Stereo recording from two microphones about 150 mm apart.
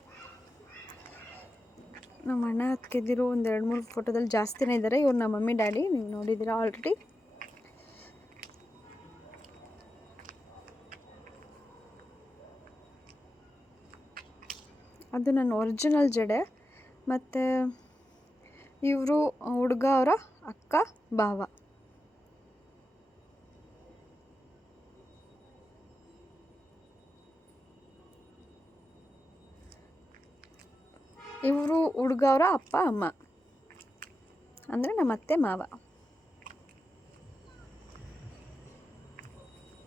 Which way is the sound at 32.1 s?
20° left (ahead or behind).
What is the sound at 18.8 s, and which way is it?
A woman's voice, 20° left (ahead or behind).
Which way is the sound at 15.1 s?
15° left (ahead or behind).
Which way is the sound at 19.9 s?
20° left (ahead or behind).